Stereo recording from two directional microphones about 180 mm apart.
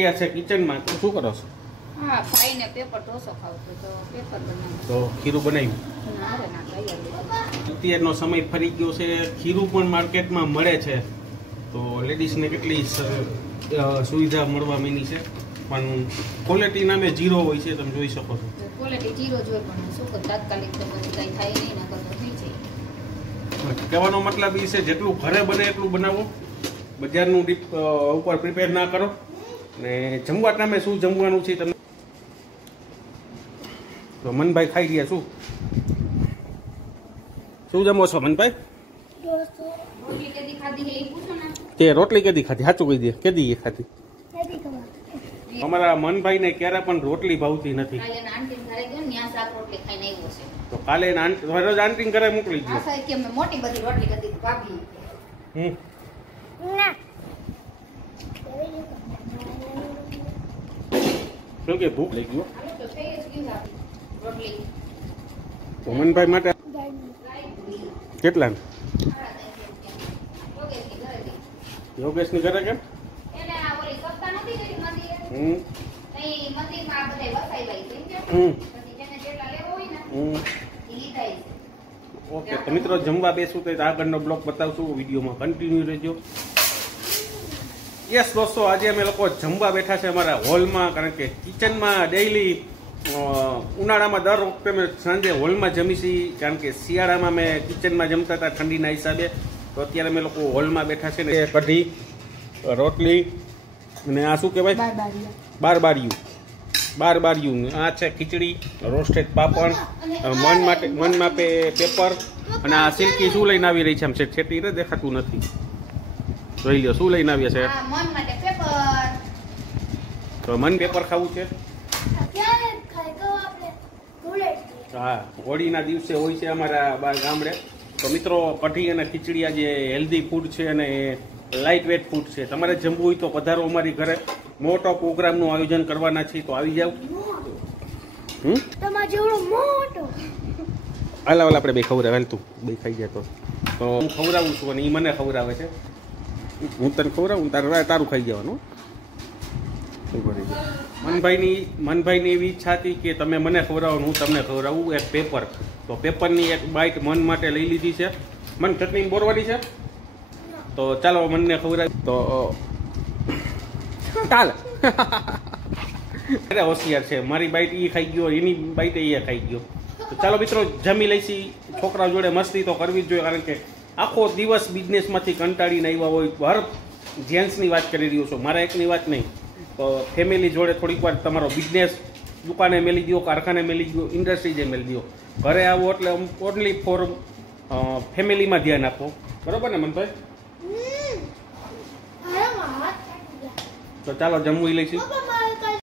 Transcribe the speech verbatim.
છે કિચનમાં તો શું કરો છો? હા, ભાઈને પેપર ઢોસો ખાવતો તો પેપર બનાવ્યું. તો ખીરું બનાવ્યું? ના રે ના, કઈ અત્યારનો સમય ફરી ગયો છે, ખીરું પણ માર્કેટમાં મળે છે. તો લેડીઝને કેટલી સુવિધા મળવા માંડી છે, પણ ક્વોલિટી નામે જીરો હોય છે, તમે જોઈ શકો છો. ક્વોલિટી જીરો જોઈ પણ શું કર તાત્કાલિક તો પછી કઈ થાય નહીં, નકર તો થઈ જાય. કહેવાનો મતલબ એ છે જેટલું ઘરે બને એટલું બનાવો, બજારનું ડીપ ઉપર પ્રિપેર ના કરો. ને જમવા ટાઈમે શું જમવાનું છે તમને તો મનભાઈ ખાઈ રહ્યા. શું શું જમો છો મનભાઈ? તે રોટલી કેદી ખાધી? સાચું કહી દે, કેદી એ ખાધી? અમારા મનભાઈ ને ક્યારે પણ રોટલી ભાવતી નથી. તો કાલે રોજ આંટી ઘરે મોકલી દો. મોટી બધી રોટલી કરી ભાભી. હમ કે ભૂખ લઈ ગયો તો મનભાઈ માટે કેટલા? યોગેશ ની ઘરે કેમ? હમ ઓકે, તો મિત્રો જમવા બેસું તો આગળનો બ્લોગ બતાવશું, વિડીયોમાં કન્ટિન્યુ રહેજો. યસ દોસ્તો, આજે અમે લોકો જમવા બેઠા છે અમારા હોલમાં, કારણ કે કિચનમાં ડેઈલી ઉનાળામાં દર વખતે અમે સાંજે હોલમાં જમીશી, કારણ કે શિયાળામાં મેં કિચનમાં જમતા હતા ઠંડીના હિસાબે. તો અત્યારે અમે લોકો હોલમાં બેઠા છે ને કઢી, રોટલી અને આ શું કહેવાય? બાર બારિયું. બાર બારિયું આ છે ખીચડી, રોસ્ટેડ પાપડ, મન માટે મન માપે પેપર, અને આ સિલ્કી શું લઈને આવી રહી છે? આમ છેટી ને દેખાતું નથી, જોઈ લો શું લઈને આવ્યા છે. મન માટે પેપર. તો મન પેપર ખાવું છે? હા, હોળીના દિવસે હોય છે અમારા બાર ગામડે. તો મિત્રો કઢી અને ખીચડી આજે હેલ્ધી ફૂડ છે અને લાઇટ વેટ ફૂડ છે. તમારે જમવું હોય તો પધારો અમારી ઘરે, મોટો પ્રોગ્રામનું આયોજન કરવાના છે, તો આવી જાવ. હમ હાલ હાલ આપણે બે ખવડાવે, હાલ તું બે ખાઈ જાય તો તો હું ખવડાવું છું અને એ મને ખવડાવે છે. હું તને ખવડાવું, તારે તારું ખાઈ જવાનું. મનભાઈની મનભાઈની એવી ઈચ્છા હતી કે તમે મને ખવડાવો, હું તમને ખવડાવું. એક પેપર, તો પેપરની એક બાઈટ મન માટે લઈ લીધી છે. મન ચટણી બોરવાની છે, તો ચાલો મનને ખવડાવી. તો ચાલ અરે હોશિયાર છે, મારી બાઈટ એ ખાઈ ગયો, એની બાઈટ એ ખાઈ ગયો. તો ચાલો મિત્રો જમી લઈશી. છોકરા જોડે મસ્તી તો કરવી જ જોઈએ, કારણ કે આખો દિવસ બિઝનેસમાંથી કંટાળીને આવ્યા હોય. હર જેન્ટ્સની વાત કરી રહ્યો છું, મારા એકની વાત નહીં. તો ફેમિલી જોડે થોડીક વાર તમારો બિઝનેસ દુકાને મેલી દો, કારખાને મેલી દો, ઇન્ડસ્ટ્રીજે મેલી દો. ઘરે આવો એટલે ઓનલી ફોર ફેમિલીમાં ધ્યાન આપો, બરોબર ને મનભાઈ? તો ચાલો જમવું લઈશું.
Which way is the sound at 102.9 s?
35° right (ahead or behind).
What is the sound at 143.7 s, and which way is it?
Cutlery, 5° left (ahead or behind).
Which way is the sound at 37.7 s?
25° left (ahead or behind).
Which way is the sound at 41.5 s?
30° left (ahead or behind).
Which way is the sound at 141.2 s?
Centre (ahead or behind).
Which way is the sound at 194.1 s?
5° left (ahead or behind).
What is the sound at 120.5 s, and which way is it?
Speech, 5° left (ahead or behind).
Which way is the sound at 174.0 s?
10° left (ahead or behind).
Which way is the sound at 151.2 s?
5° left (ahead or behind).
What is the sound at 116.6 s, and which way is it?
Speech, centre (ahead or behind).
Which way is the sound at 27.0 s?
10° left (ahead or behind).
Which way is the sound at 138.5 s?
10° left (ahead or behind).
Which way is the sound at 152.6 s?
5° left (ahead or behind).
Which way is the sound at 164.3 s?
15° left (ahead or behind).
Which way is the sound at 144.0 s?
Centre (ahead or behind).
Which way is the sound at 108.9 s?
Centre (ahead or behind).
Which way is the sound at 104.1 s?
10° left (ahead or behind).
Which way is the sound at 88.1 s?
10° left (ahead or behind).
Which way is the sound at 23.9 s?
10° left (ahead or behind).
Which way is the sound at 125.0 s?
5° left (ahead or behind).